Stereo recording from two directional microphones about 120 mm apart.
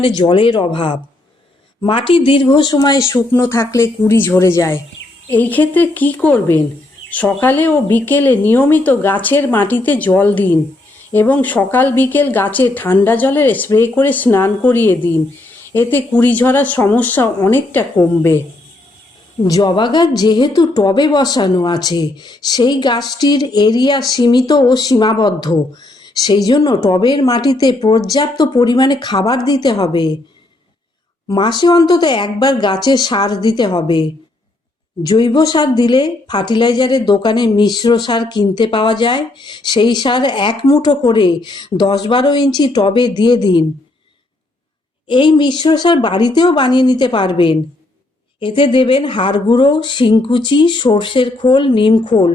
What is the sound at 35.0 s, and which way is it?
Speech, 35° left (ahead or behind).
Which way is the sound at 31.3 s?
40° left (ahead or behind).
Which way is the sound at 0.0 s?
40° left (ahead or behind).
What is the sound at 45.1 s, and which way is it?
Speech, 40° left (ahead or behind).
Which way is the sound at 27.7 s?
50° left (ahead or behind).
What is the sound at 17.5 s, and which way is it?
Speech, 15° left (ahead or behind).